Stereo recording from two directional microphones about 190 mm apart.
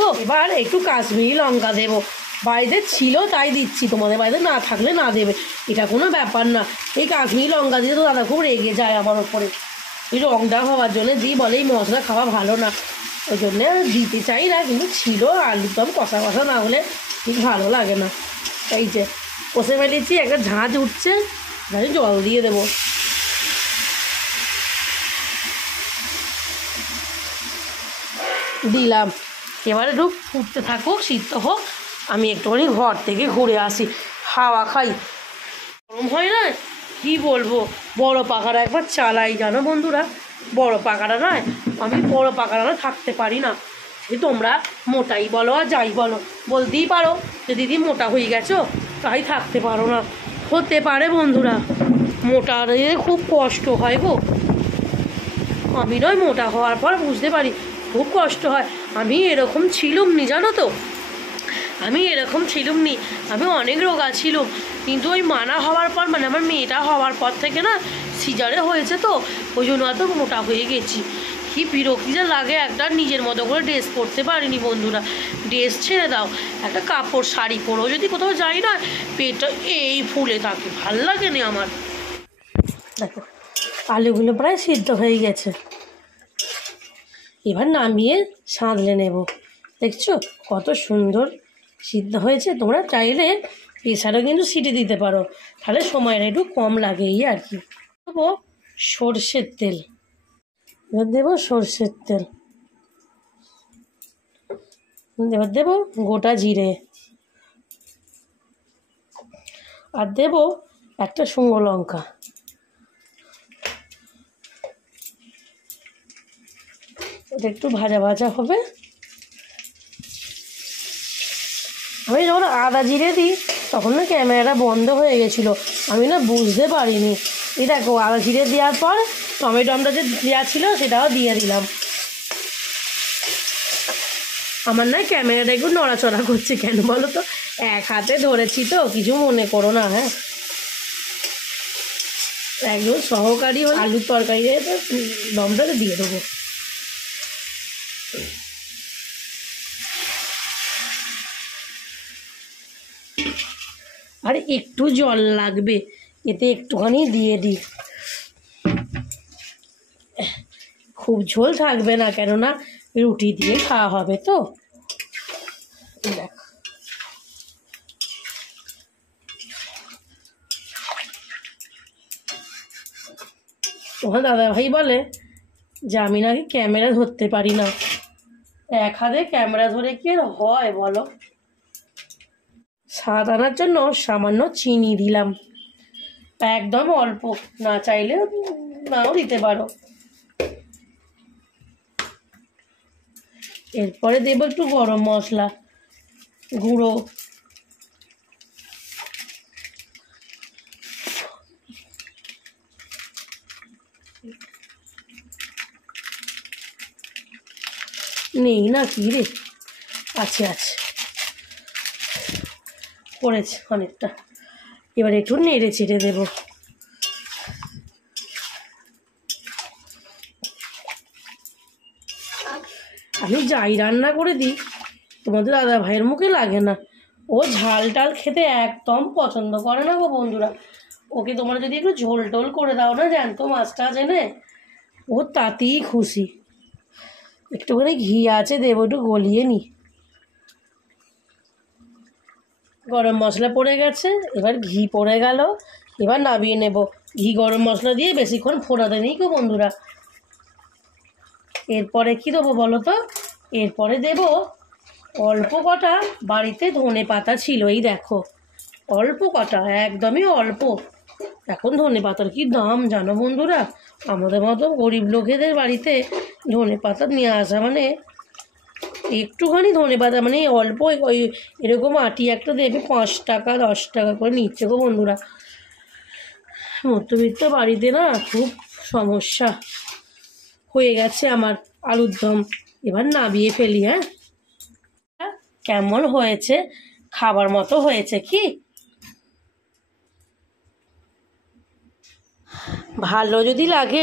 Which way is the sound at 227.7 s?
35° left (ahead or behind).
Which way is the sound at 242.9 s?
30° left (ahead or behind).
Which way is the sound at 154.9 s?
35° left (ahead or behind).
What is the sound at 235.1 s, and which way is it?
A woman's voice, 25° left (ahead or behind).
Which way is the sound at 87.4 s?
25° left (ahead or behind).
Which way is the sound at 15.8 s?
25° left (ahead or behind).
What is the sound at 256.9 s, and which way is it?
Speech, 35° left (ahead or behind).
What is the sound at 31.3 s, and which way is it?
Speech, 30° left (ahead or behind).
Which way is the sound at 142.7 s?
20° left (ahead or behind).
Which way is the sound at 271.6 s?
20° left (ahead or behind).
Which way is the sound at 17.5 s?
20° left (ahead or behind).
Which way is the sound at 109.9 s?
35° left (ahead or behind).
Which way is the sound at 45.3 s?
Centre (ahead or behind).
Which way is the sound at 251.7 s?
35° left (ahead or behind).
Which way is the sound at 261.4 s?
40° left (ahead or behind).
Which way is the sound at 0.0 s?
15° left (ahead or behind).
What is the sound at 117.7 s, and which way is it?
Speech, 25° left (ahead or behind).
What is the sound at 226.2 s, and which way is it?
A woman's voice, 20° left (ahead or behind).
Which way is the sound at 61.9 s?
5° right (ahead or behind).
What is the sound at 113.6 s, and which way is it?
Music, 55° left (ahead or behind).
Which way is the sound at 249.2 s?
45° left (ahead or behind).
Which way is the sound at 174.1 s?
20° left (ahead or behind).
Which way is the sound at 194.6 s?
35° left (ahead or behind).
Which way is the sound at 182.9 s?
15° left (ahead or behind).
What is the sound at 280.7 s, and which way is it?
Speech, 25° left (ahead or behind).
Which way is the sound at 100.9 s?
20° left (ahead or behind).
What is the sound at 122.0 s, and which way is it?
Stir, 10° left (ahead or behind).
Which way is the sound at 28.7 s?
20° left (ahead or behind).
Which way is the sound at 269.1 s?
40° left (ahead or behind).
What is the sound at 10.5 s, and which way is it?
Speech, 20° left (ahead or behind).